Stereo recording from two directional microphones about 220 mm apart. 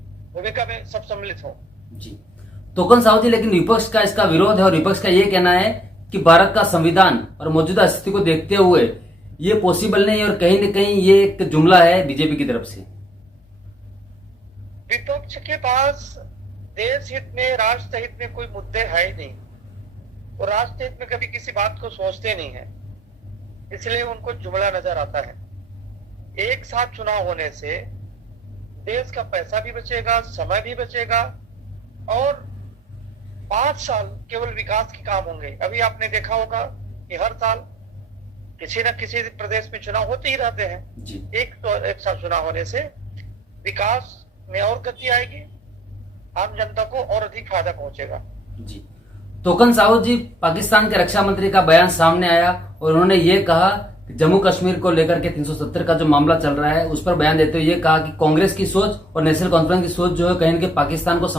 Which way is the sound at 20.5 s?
35° right (ahead or behind).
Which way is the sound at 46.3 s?
35° right (ahead or behind).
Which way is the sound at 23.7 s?
35° right (ahead or behind).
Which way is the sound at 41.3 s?
35° right (ahead or behind).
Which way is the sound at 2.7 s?
5° left (ahead or behind).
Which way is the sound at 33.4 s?
35° right (ahead or behind).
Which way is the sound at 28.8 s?
35° right (ahead or behind).